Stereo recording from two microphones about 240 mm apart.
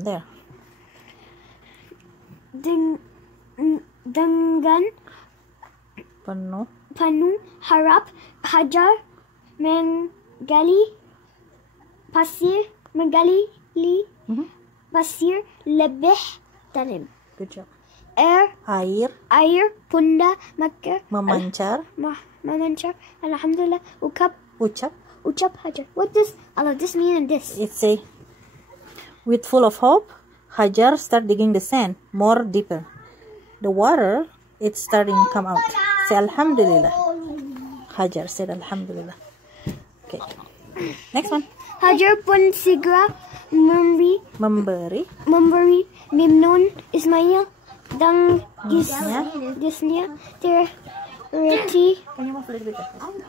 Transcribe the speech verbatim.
There. Deng, dengan penuh penuh harap hajar menggali pasir menggali li mm-hmm. pasir lebih dalam. Good job. Air air air punda maka memancar al, memancar alhamdulillah ucap ucap ucap hajar. What does all of this mean and this? It's a with full of hope, Hajar start digging the sand more deeper. The water, it's starting to come out. Say Alhamdulillah. Hajar said Alhamdulillah. Okay. Next one. Hajar pun segera memberi memberi memberi Memnon Ismail dan gisnya gisnya ter reti. Can you move a little bit?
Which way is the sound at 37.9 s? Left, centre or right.
Centre.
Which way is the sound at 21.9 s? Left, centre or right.
Left.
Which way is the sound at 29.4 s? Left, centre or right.
Centre.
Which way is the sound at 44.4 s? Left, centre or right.
Centre.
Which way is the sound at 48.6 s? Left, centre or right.
Centre.